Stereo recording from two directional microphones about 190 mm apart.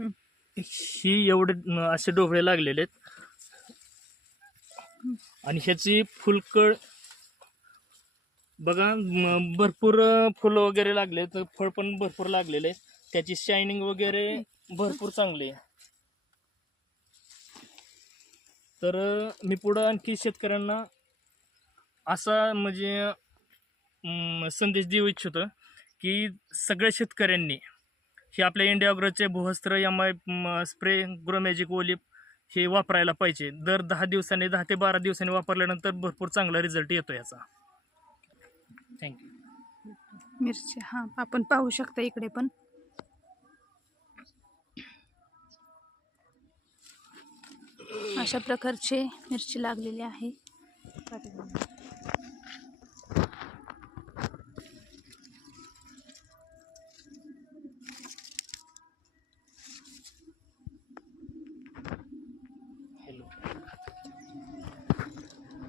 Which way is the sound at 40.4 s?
5° left (ahead or behind).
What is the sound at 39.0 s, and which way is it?
Speech, 20° left (ahead or behind).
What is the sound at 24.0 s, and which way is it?
Speech, 35° right (ahead or behind).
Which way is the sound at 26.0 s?
10° right (ahead or behind).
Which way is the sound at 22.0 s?
Centre (ahead or behind).